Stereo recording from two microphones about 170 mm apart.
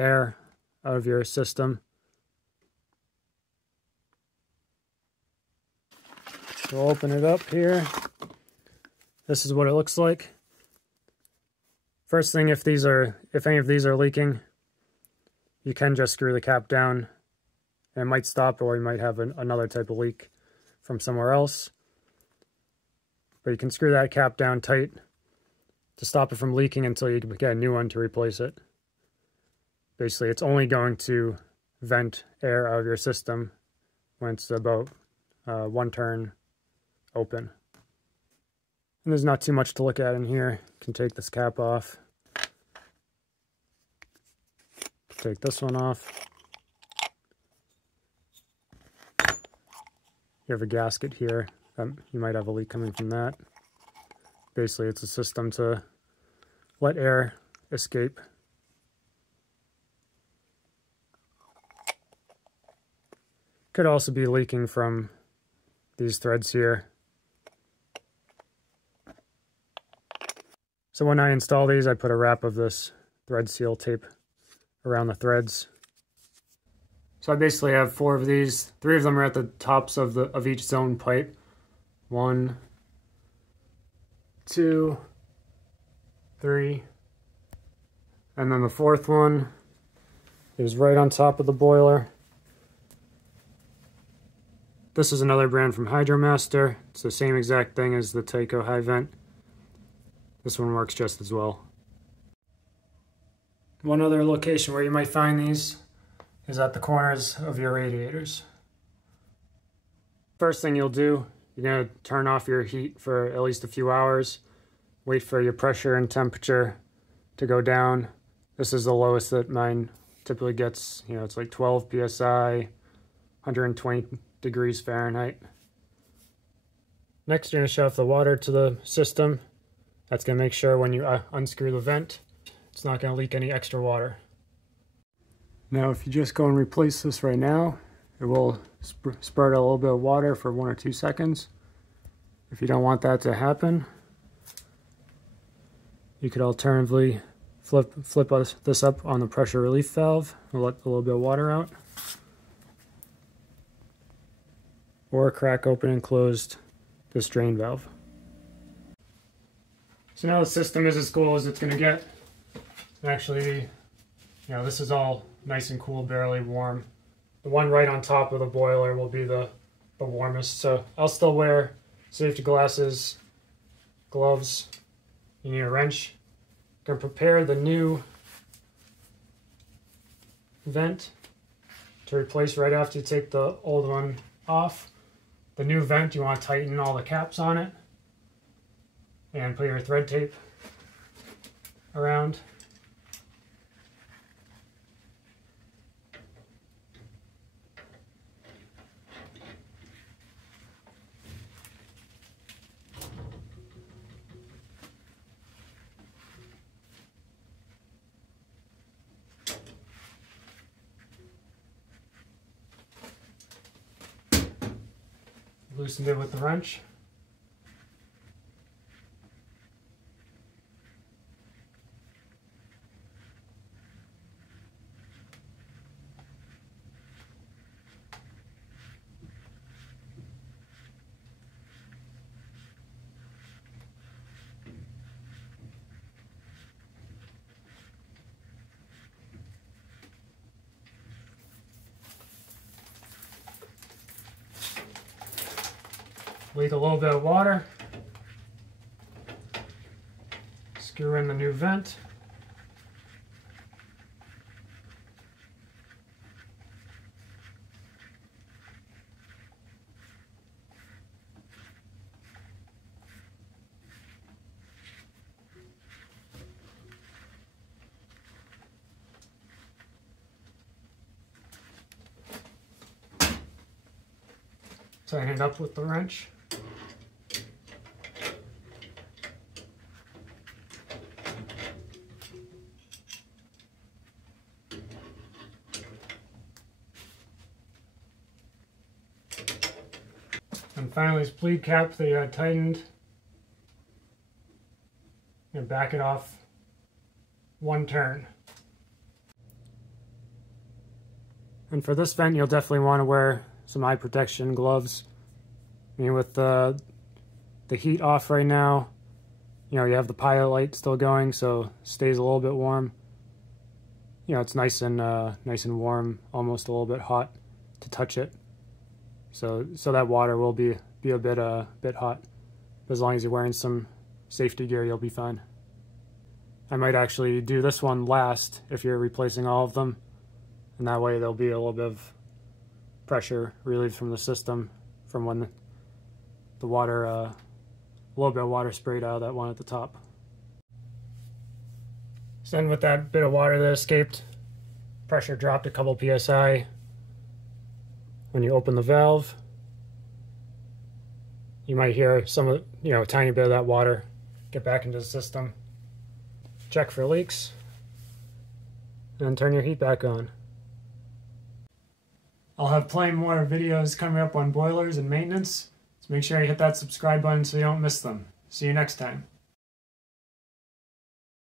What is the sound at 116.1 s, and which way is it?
Speech, 5° left (ahead or behind).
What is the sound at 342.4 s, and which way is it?
Speech, 50° right (ahead or behind).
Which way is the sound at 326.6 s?
15° left (ahead or behind).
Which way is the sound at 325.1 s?
15° left (ahead or behind).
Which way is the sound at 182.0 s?
25° right (ahead or behind).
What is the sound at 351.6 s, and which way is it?
Speech, 35° right (ahead or behind).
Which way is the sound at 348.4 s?
30° right (ahead or behind).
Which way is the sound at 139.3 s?
5° right (ahead or behind).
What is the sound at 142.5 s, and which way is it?
Speech, 5° right (ahead or behind).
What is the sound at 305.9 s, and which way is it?
Speech, 15° left (ahead or behind).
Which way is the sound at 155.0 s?
Centre (ahead or behind).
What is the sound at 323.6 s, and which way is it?
Speech, 20° left (ahead or behind).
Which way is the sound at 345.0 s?
50° right (ahead or behind).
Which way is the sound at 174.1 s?
25° right (ahead or behind).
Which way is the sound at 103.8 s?
5° right (ahead or behind).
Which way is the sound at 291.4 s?
10° right (ahead or behind).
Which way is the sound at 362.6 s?
20° right (ahead or behind).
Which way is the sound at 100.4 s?
10° right (ahead or behind).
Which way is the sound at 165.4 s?
10° right (ahead or behind).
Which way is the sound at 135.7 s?
Centre (ahead or behind).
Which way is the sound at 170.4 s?
30° right (ahead or behind).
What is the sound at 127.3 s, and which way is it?
Speech, 30° right (ahead or behind).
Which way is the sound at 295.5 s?
15° right (ahead or behind).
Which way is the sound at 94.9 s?
Centre (ahead or behind).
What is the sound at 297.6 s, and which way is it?
Speech, 10° right (ahead or behind).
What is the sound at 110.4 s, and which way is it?
Speech, centre (ahead or behind).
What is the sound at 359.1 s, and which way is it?
Speech, 25° right (ahead or behind).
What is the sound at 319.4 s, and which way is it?
Speech, 10° left (ahead or behind).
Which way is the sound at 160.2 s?
55° right (ahead or behind).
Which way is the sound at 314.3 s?
10° left (ahead or behind).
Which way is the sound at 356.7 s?
10° right (ahead or behind).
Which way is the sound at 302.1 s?
10° left (ahead or behind).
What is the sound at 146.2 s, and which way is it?
Speech, 5° right (ahead or behind).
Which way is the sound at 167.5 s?
30° right (ahead or behind).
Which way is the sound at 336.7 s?
20° left (ahead or behind).